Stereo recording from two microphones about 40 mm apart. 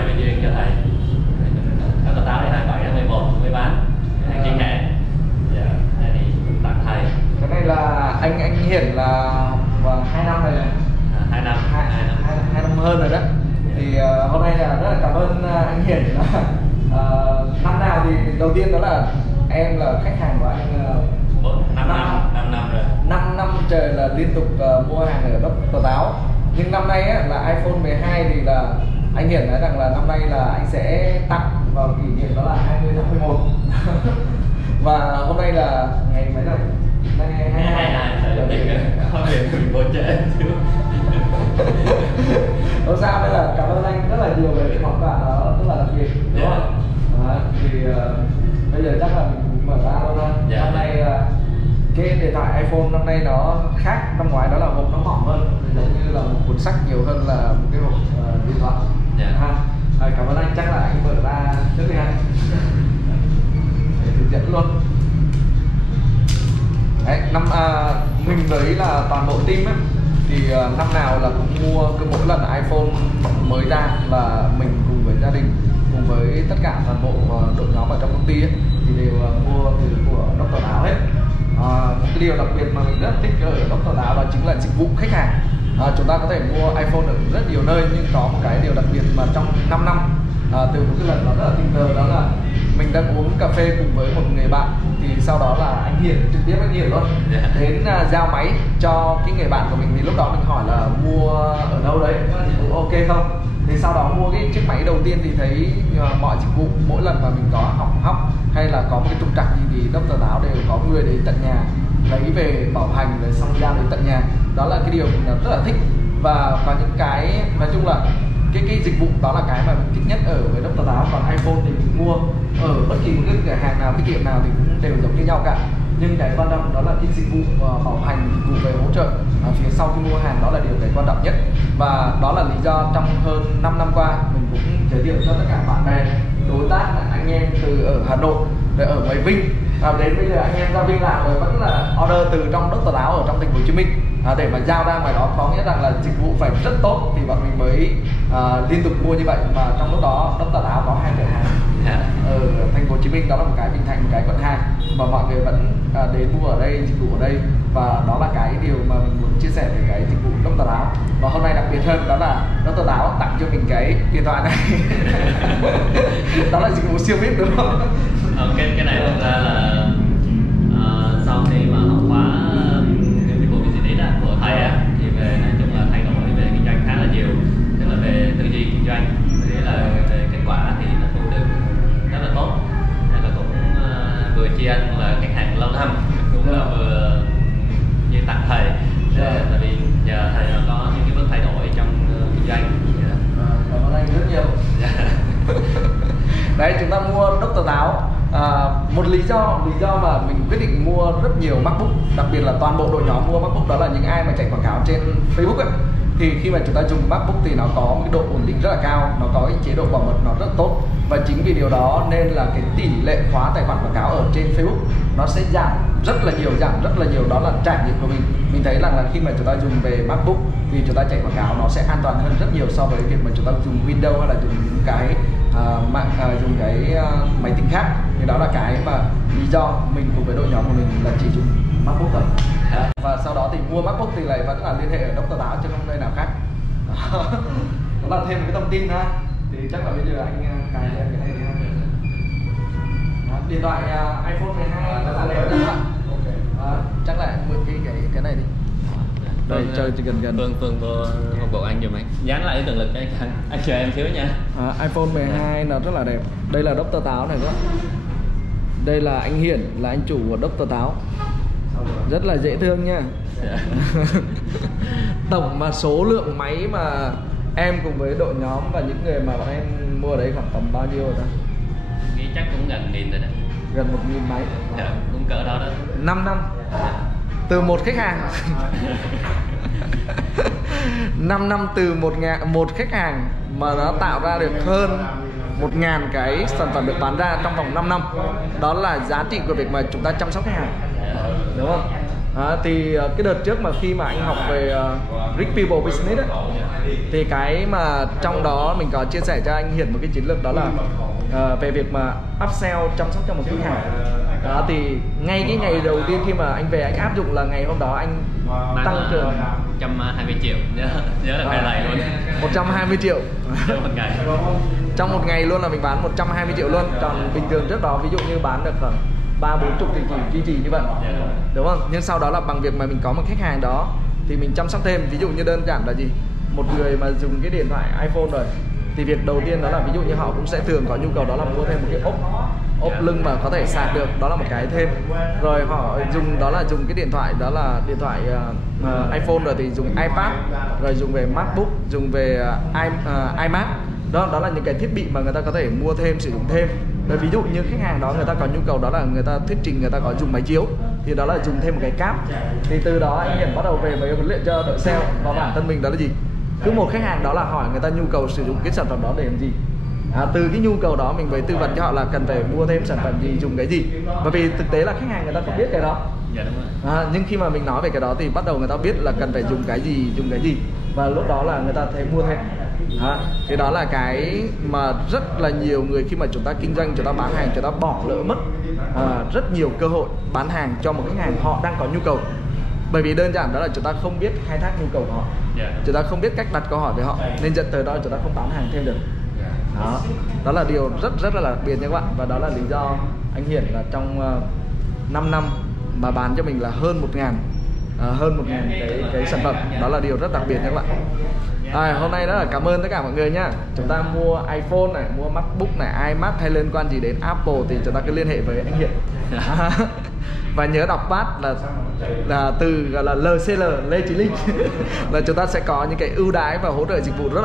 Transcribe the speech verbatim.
về duyên cho thầy. Các tờ táo này hai mươi bảy tháng mười một mới bán, anh Trinh hẹn. Dạ, đây thì tặng thầy. Cái này là anh anh Hiển là hai năm rồi. À, hai năm, hai, hai năm, hai, hai năm hơn rồi đó. Thì uh, hôm nay là rất là cảm ơn uh, anh Hiển. uh, năm nào thì đầu tiên đó là em là khách hàng của anh uh, năm năm, năm năm rồi. năm năm trời là liên tục uh, mua hàng ở đất Tờ Táo. Nhưng năm nay á, là iPhone mười hai thì là anh Hiển nói rằng là năm nay là anh sẽ tặng vào kỷ niệm đó là hai mươi tháng mười một. Và hôm nay là ngày mấy rồi? Ngày hai mươi hai. Không thể mình vô trễ chứ. Không sao, đây là cảm ơn anh rất là nhiều về cái món quà đó rất là đặc biệt, đúng yeah. không? Đó, thì uh, bây giờ chắc là mình mở ra luôn thôi. Yeah. Năm nay uh, cái điện thoại iPhone năm nay nó khác năm ngoái, đó là hộp nó mỏng hơn, giống như là một cuốn sách nhiều hơn là một cái hộp uh, điện thoại. Yeah. Ha. À, cảm ơn anh, chắc là anh mở ra trước đi anh. Để thực hiện luôn. Đấy, năm uh, mình với là toàn bộ team ấy, thì uh, năm nào là cũng mua cứ mỗi lần iPhone mới ra là mình cùng với gia đình, cùng với tất cả toàn bộ uh, đội nhóm ở trong công ty ấy, thì đều uh, mua từ của Doctor Táo hết. Uh, một cái điều đặc biệt mà mình rất thích ở Doctor Táo đó chính là dịch vụ khách hàng. Uh, chúng ta có thể mua iPhone ở rất nhiều nơi, nhưng có một cái điều đặc biệt mà trong năm năm uh, từ một cái lần nó rất là tình cờ, đó là mình đang uống cà phê cùng với một người bạn, thì sau đó là anh Hiển trực tiếp anh Hiển luôn yeah. đến uh, giao máy cho cái người bạn của mình. Thì lúc đó mình hỏi là mua ở đâu đấy, dịch vụ ok không, thì sau đó mua cái chiếc máy đầu tiên thì thấy uh, mọi dịch vụ mỗi lần mà mình có hỏng hóc hay là có một cái trục trặc gì thì Doctor Táo đều có người đến tận nhà lấy về bảo hành rồi xong giao đến tận nhà. Đó là cái điều mình rất là thích, và có những cái nói chung là cái cái dịch vụ đó là cái mà mình thích nhất ở với Doctor Táo. Còn iPhone thì mình mua ở bất kỳ một cái cửa hàng nào, cái tiệm nào thì cũng đều giống như nhau cả, nhưng cái quan trọng đó là cái dịch vụ uh, bảo hành, dịch vụ về hỗ trợ uh, phía sau khi mua hàng, đó là điều cái quan trọng nhất. Và đó là lý do trong hơn năm năm qua mình cũng giới thiệu cho tất cả bạn bè, đối tác, anh em từ ở Hà Nội, rồi ở ngoài Vinh, à, đến bây giờ anh em ra Vinh làm rồi vẫn là order từ trong Doctor Táo ở trong thành phố Hồ Chí Minh, à, để mà giao ra ngoài đó. Có nghĩa rằng là dịch vụ phải rất tốt thì bọn mình mới à, liên tục mua như vậy. Mà trong lúc đó Doctor Táo có hai cửa hàng yeah. ở thành phố Hồ Chí Minh, đó là một cái Bình Thạnh, một cái quận hai, và mọi người vẫn à, đến mua ở đây, dịch vụ ở đây, và đó là cái điều mà mình muốn chia sẻ về cái dịch vụ Doctor Táo. Và hôm nay đặc biệt hơn đó là Doctor Táo tặng cho mình cái điện thoại này. Đó là dịch vụ siêu vê i pê đúng không? Ờ, cái cái này thực ra là uh, sau khi mà học khóa cái dịch vụ business của thầy á, thì về nói chung là thầy có nói về kinh doanh khá là nhiều, tức là về tư duy kinh doanh, thế là về kết quả thì nó cũng được rất là tốt, nên là cũng uh, vừa tri ân là khách hàng lâu năm, cũng là vừa như tặng thầy, để, tại vì nhờ thầy nó có những cái bước thay đổi trong uh, kinh doanh. Yeah. À, cảm ơn anh rất nhiều. Yeah. Đấy, chúng ta mua Doctor Táo. À, một lý do lý do mà mình quyết định mua rất nhiều MacBook, đặc biệt là toàn bộ đội nhóm mua MacBook, đó là những ai mà chạy quảng cáo trên Facebook ấy, thì khi mà chúng ta dùng MacBook thì nó có một cái độ ổn định rất là cao, nó có cái chế độ bảo mật nó rất tốt, và chính vì điều đó nên là cái tỷ lệ khóa tài khoản quảng cáo ở trên Facebook nó sẽ giảm rất là nhiều, giảm rất là nhiều. Đó là trải nghiệm của mình. Mình thấy rằng là khi mà chúng ta dùng về MacBook thì chúng ta chạy quảng cáo nó sẽ an toàn hơn rất nhiều so với việc mà chúng ta dùng Windows hay là dùng những cái uh, mạng uh, dùng cái uh, máy tính khác. Thì đó là cái mà lý do mình cùng với đội nhóm của mình là chỉ dùng MacBook thôi. À, và sau đó thì mua MacBook thì lại vẫn là liên hệ ở Doctor Táo chứ không nơi nào khác. Đó là thêm một cái thông tin ha. Thì chắc là bây giờ anh cài lên cái này đi ha. Điện thoại uh, iPhone mười hai rất là đẹp đúng không ạ? À, chắc là anh mượn cái cái cái này đi. Đây chơi chỉ gần gần. Phương Phương vô không bộ anh giùm anh. Dán lại từng lực cho anh. Anh chờ em xíu nha. À, iPhone mười hai nó rất là đẹp. Đây là Doctor Táo này các bạn. Đây là anh Hiển, là anh chủ của Doctor Táo. Rất là dễ thương nha. Tổng mà số lượng máy mà em cùng với đội nhóm và những người mà bọn em mua ở đấy khoảng tầm bao nhiêu rồi ta? Nghĩ chắc cũng gần nghìn rồi đấy. Gần một nghìn máy. Dạ, cũng cỡ đó đó. năm năm. Từ một khách hàng. năm năm từ một ngàn, một khách hàng mà nó tạo ra được hơn một ngàn cái sản phẩm được bán ra trong vòng năm năm. Đó là giá trị của việc mà chúng ta chăm sóc khách hàng, đúng không? À, thì cái đợt trước mà khi mà anh học về uh, Rich People Business ấy, thì cái mà trong đó mình có chia sẻ cho anh Hiển một cái chiến lược đó là uh, về việc mà upsell chăm sóc cho một khách hàng. Đó thì ngay cái ngày đầu tiên khi mà anh về anh áp dụng là ngày hôm đó anh tăng cường một trăm hai mươi triệu, nhớ nhớ là ngày này luôn. một trăm hai mươi triệu trong một ngày. Trong một ngày luôn là mình bán một trăm hai mươi triệu luôn. Còn bình thường trước đó ví dụ như bán được khoảng ba bốn chục thì chỉ duy trì như vậy, đúng không? Nhưng sau đó là bằng việc mà mình có một khách hàng đó thì mình chăm sóc thêm. Ví dụ như đơn giản là gì, một người mà dùng cái điện thoại iPhone rồi thì việc đầu tiên đó là ví dụ như họ cũng sẽ thường có nhu cầu đó là mua thêm một cái ốp ốp lưng mà có thể sạc được, đó là một cái thêm. Rồi họ dùng đó là dùng cái điện thoại đó là điện thoại uh, iPhone rồi thì dùng iPad, rồi dùng về MacBook, dùng về uh, i, uh, iMac. Đó đó là những cái thiết bị mà người ta có thể mua thêm, sử dụng thêm. Rồi ví dụ như khách hàng đó người ta có nhu cầu đó là người ta thuyết trình, người ta có dùng máy chiếu thì đó là dùng thêm một cái cáp. Thì từ đó anh Hiển bắt đầu về với huấn luyện cho đội sale và bản thân mình đó là gì, cứ một khách hàng đó là hỏi người ta nhu cầu sử dụng cái sản phẩm đó để làm gì. À, từ cái nhu cầu đó mình mới tư vấn cho họ là cần phải mua thêm sản phẩm gì, dùng cái gì. Bởi vì thực tế là khách hàng người ta không biết cái đó. Dạ, đúng rồi. À, nhưng khi mà mình nói về cái đó thì bắt đầu người ta biết là cần phải dùng cái gì, dùng cái gì. Và lúc đó là người ta thấy mua thêm. À, thì đó là cái mà rất là nhiều người khi mà chúng ta kinh doanh, chúng ta bán hàng, chúng ta bỏ lỡ mất à, rất nhiều cơ hội bán hàng cho một khách hàng họ đang có nhu cầu. Bởi vì đơn giản đó là chúng ta không biết khai thác nhu cầu của họ, yeah. Chúng ta không biết cách đặt câu hỏi với họ nên dẫn tới đó chúng ta không bán hàng thêm được. Đó, đó là điều rất rất là đặc biệt nha các bạn. Và đó là lý do anh Hiển là trong uh, năm năm mà bán cho mình là hơn một ngàn uh, hơn một ngàn cái, cái sản phẩm. Đó là điều rất đặc biệt nha các bạn. À, hôm nay rất là cảm ơn tất cả mọi người nhá. Chúng ta mua iPhone này, mua MacBook này, iMac hay liên quan gì đến Apple thì chúng ta cứ liên hệ với anh Hiển. Và nhớ đọc pad là là từ gọi là L C L Lê Chí Linh là chúng ta sẽ có những cái ưu đãi và hỗ trợ dịch vụ rất là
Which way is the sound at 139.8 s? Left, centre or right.
Right.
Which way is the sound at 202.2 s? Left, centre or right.
Centre.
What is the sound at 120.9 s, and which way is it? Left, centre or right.
Speech, right.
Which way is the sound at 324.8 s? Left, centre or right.
Centre.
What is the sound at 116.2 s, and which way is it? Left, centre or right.
Speech, right.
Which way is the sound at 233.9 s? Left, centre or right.
Centre.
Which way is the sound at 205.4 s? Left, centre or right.
Right.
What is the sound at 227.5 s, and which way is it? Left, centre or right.
A man's voice, centre.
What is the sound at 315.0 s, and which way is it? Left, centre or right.
A man's voice, centre.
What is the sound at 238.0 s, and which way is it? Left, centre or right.
A man's voice, centre.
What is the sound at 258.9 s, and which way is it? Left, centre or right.
A man's voice, right.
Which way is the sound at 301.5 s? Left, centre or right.
Centre.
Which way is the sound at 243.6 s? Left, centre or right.
Centre.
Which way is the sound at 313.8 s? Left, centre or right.
Right.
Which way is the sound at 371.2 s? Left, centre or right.
Right.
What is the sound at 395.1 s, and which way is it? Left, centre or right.
Speech, centre.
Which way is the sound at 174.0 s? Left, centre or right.
Right.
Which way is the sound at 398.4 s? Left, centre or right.
Right.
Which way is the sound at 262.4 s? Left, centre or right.
Right.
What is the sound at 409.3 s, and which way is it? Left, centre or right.
A man's voice, right.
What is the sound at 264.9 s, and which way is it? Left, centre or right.
A man's voice, right.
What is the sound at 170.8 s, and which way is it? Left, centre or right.
Music, right.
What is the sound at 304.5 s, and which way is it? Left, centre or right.
A man's voice, centre.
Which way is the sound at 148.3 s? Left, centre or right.
Centre.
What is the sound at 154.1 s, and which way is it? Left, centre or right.
A man's voice, centre.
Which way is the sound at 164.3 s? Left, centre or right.
Centre.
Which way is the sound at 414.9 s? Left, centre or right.
Centre.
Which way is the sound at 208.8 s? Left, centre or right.
Centre.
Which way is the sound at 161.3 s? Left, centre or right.
Centre.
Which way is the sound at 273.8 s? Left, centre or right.
Right.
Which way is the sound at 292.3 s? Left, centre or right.
Centre.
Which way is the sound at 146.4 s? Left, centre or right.
Centre.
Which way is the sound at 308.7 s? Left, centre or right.
Right.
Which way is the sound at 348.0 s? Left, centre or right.
Centre.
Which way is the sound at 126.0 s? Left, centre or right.
Right.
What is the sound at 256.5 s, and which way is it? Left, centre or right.
A man's voice, right.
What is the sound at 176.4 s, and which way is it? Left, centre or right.
Vehicle, right.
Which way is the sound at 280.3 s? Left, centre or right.
Centre.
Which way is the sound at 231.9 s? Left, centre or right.
Right.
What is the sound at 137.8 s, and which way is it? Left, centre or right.
Speech, right.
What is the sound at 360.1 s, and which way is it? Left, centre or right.
Speech, centre.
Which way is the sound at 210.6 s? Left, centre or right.
Centre.